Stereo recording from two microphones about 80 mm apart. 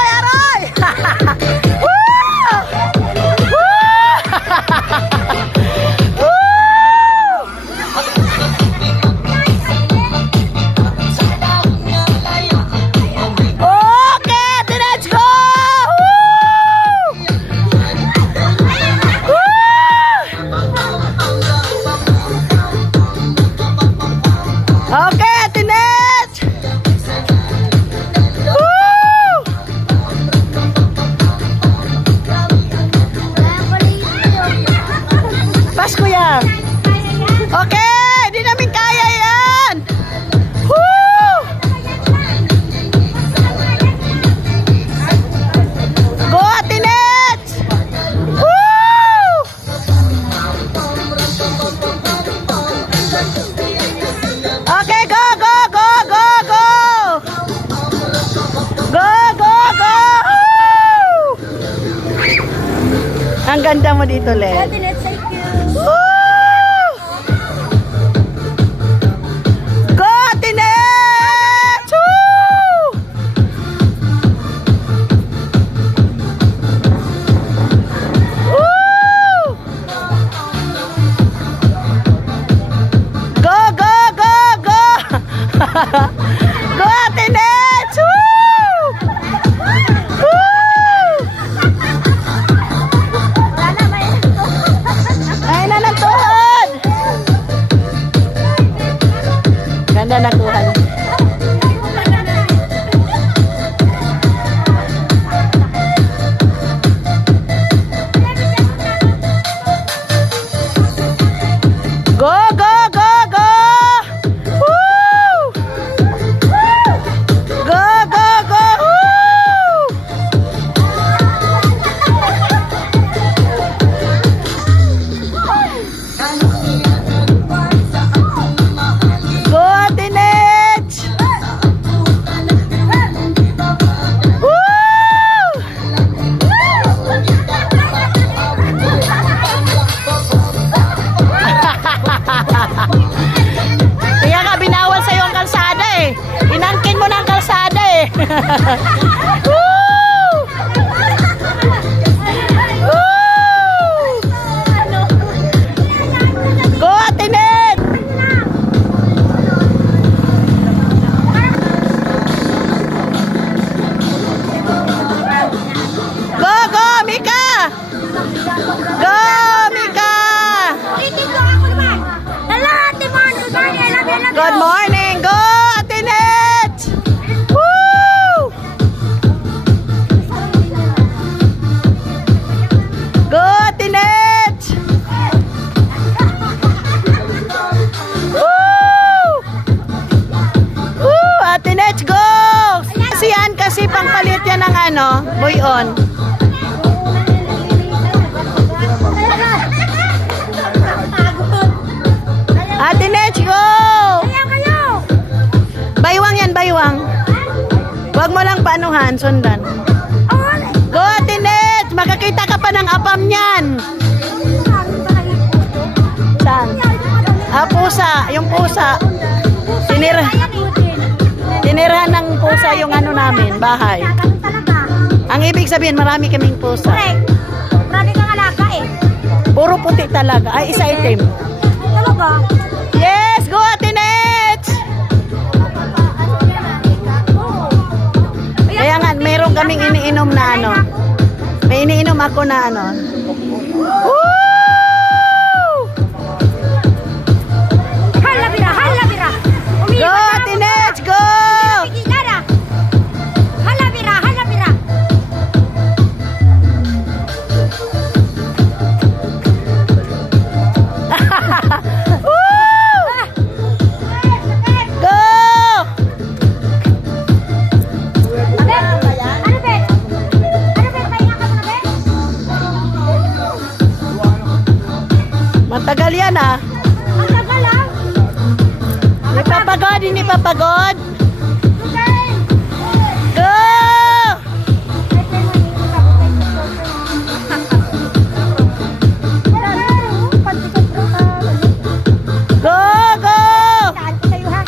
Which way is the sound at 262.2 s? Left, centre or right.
Centre.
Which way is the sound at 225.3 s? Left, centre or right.
Centre.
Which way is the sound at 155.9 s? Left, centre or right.
Right.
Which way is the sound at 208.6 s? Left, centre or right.
Centre.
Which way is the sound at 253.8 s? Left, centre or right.
Centre.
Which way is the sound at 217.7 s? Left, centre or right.
Centre.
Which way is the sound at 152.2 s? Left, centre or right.
Centre.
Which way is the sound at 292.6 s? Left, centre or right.
Centre.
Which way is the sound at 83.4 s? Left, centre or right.
Centre.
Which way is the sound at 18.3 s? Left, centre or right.
Centre.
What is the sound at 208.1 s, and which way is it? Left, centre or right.
Music, centre.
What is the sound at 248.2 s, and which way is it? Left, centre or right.
Music, centre.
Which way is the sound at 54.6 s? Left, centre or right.
Centre.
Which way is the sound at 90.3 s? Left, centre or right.
Centre.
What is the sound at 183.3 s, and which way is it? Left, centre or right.
Music, centre.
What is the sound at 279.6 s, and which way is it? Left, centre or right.
Speech, centre.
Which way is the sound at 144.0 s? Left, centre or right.
Centre.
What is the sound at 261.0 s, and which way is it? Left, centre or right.
Music, left.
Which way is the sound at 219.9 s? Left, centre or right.
Centre.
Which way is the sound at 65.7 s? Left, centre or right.
Centre.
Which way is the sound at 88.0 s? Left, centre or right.
Centre.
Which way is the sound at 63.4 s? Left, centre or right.
Centre.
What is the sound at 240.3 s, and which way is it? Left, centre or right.
Speech, centre.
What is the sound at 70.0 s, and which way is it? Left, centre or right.
Music, left.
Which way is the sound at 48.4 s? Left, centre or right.
Centre.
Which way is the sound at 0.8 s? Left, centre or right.
Centre.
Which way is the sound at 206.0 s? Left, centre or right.
Centre.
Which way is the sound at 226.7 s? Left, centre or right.
Centre.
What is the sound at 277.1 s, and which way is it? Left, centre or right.
Music, right.